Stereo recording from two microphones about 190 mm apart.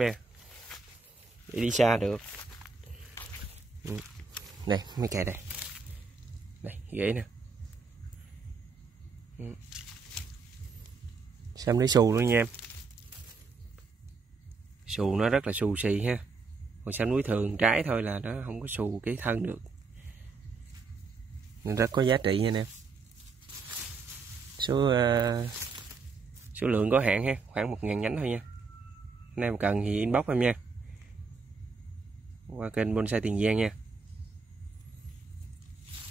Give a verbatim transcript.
nè, để đi xa được. Này mấy cây đây, đây ghế nè, xăm lấy xù luôn nha em. Xù nó rất là xù xì ha, còn xăm núi thường trái thôi là nó không có xù cái thân được, nên rất có giá trị nha anh em. Số uh, số lượng có hạn ha, khoảng một ngàn nhánh thôi nha. Anh em cần thì inbox em nha, qua kênh Bonsai Tiền Giang nha.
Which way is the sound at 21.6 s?
15° right (ahead or behind).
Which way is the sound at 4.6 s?
20° right (ahead or behind).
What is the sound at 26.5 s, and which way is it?
Speech, 10° right (ahead or behind).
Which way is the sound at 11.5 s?
20° right (ahead or behind).